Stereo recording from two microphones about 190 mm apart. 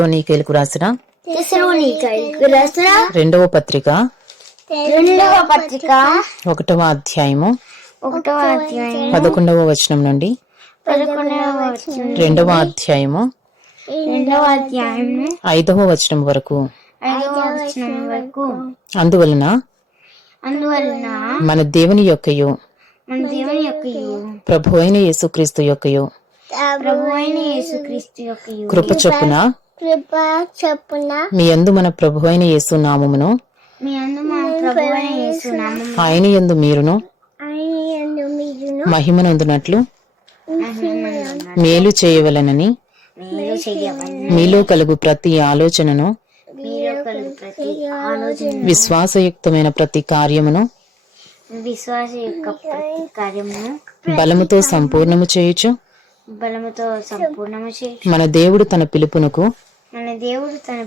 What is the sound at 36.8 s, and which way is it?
A man's voice, 25° left (ahead or behind).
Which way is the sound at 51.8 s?
15° right (ahead or behind).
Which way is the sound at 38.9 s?
40° left (ahead or behind).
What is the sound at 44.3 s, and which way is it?
Speech, 40° left (ahead or behind).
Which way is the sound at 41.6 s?
45° left (ahead or behind).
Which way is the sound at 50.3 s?
45° left (ahead or behind).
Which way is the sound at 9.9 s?
40° left (ahead or behind).